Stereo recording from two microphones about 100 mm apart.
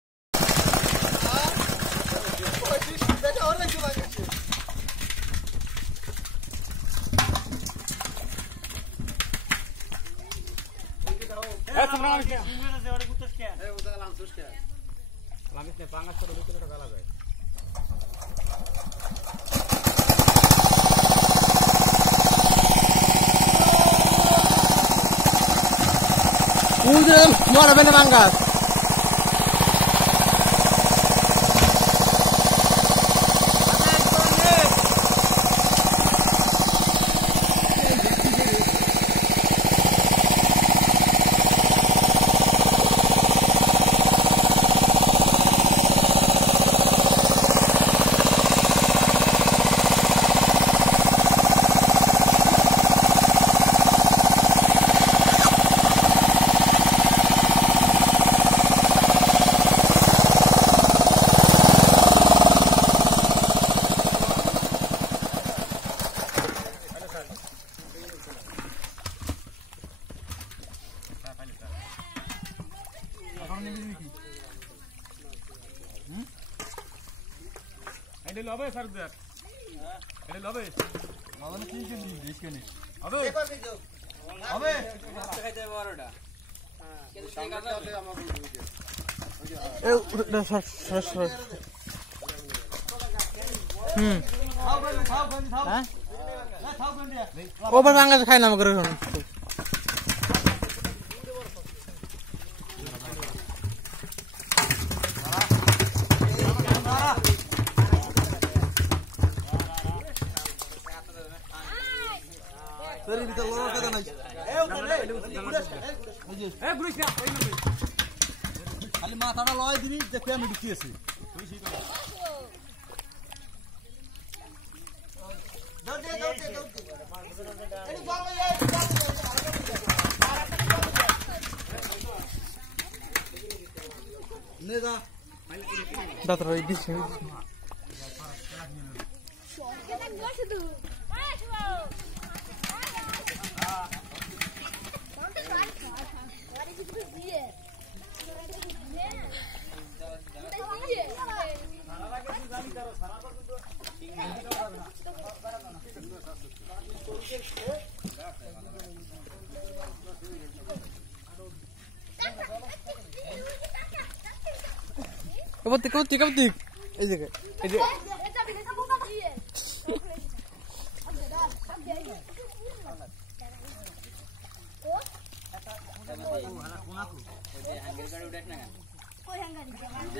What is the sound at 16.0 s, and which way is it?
Speech, 75° left (ahead or behind).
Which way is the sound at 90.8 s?
5° right (ahead or behind).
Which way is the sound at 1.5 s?
30° right (ahead or behind).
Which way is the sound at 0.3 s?
30° right (ahead or behind).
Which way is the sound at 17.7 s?
30° right (ahead or behind).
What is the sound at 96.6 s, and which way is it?
A man's voice, 90° right.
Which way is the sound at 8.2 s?
20° right (ahead or behind).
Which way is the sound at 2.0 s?
30° right (ahead or behind).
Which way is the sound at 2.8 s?
Centre (ahead or behind).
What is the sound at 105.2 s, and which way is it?
Clip-clop, 35° left (ahead or behind).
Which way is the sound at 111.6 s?
30° right (ahead or behind).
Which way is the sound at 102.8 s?
15° left (ahead or behind).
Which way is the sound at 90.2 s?
25° right (ahead or behind).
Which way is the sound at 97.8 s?
35° right (ahead or behind).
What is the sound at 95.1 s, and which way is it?
Speech, 40° right (ahead or behind).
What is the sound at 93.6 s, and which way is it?
Clip-clop, 15° right (ahead or behind).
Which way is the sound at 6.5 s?
40° right (ahead or behind).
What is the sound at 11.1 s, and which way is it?
Clip-clop, 15° right (ahead or behind).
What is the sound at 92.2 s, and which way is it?
Horse, 40° right (ahead or behind).